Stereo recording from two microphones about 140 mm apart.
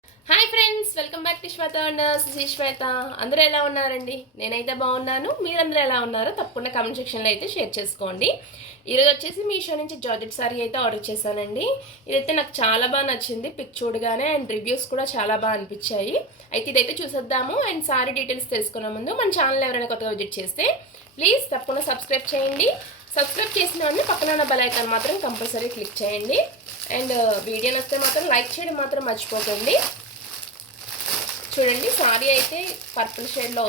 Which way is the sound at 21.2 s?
50° left (ahead or behind).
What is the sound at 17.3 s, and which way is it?
A woman's voice, 55° left (ahead or behind).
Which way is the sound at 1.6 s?
45° left (ahead or behind).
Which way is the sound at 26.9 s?
55° left (ahead or behind).